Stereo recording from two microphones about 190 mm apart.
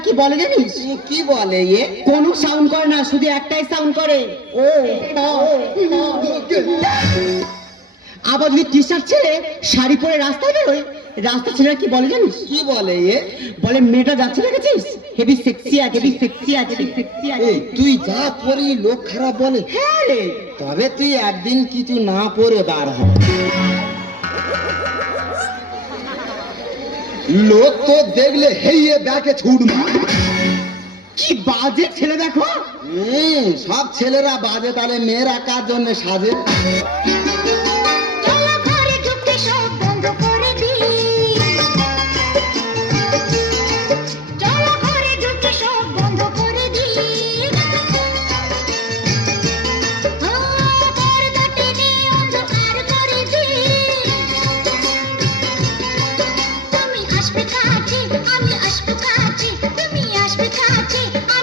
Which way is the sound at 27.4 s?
20° right (ahead or behind).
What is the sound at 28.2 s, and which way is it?
A man's voice, 50° right (ahead or behind).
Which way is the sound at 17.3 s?
30° right (ahead or behind).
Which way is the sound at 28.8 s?
20° right (ahead or behind).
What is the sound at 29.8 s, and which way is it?
Music, 20° right (ahead or behind).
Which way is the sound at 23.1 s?
40° right (ahead or behind).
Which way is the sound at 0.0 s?
25° right (ahead or behind).